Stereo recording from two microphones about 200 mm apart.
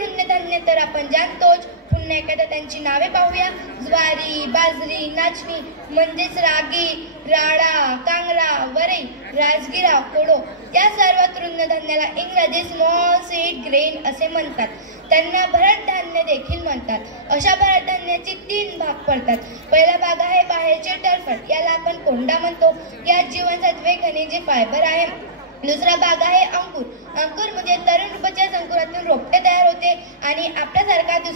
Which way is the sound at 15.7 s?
40° right (ahead or behind).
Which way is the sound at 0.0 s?
40° right (ahead or behind).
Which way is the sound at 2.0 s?
40° right (ahead or behind).